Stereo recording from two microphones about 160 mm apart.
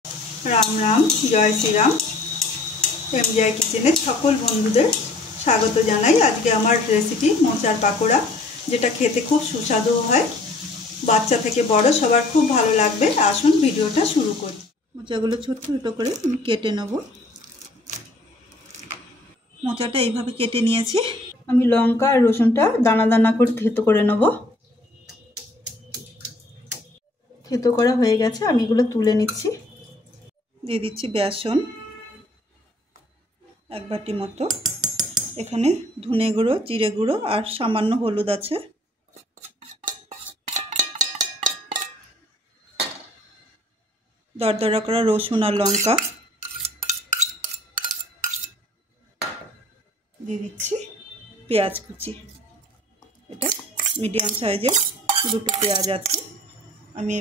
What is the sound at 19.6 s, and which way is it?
Speech, 35° right (ahead or behind).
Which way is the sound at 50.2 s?
45° right (ahead or behind).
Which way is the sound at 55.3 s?
25° right (ahead or behind).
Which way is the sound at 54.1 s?
35° right (ahead or behind).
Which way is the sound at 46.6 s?
45° right (ahead or behind).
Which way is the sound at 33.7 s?
35° right (ahead or behind).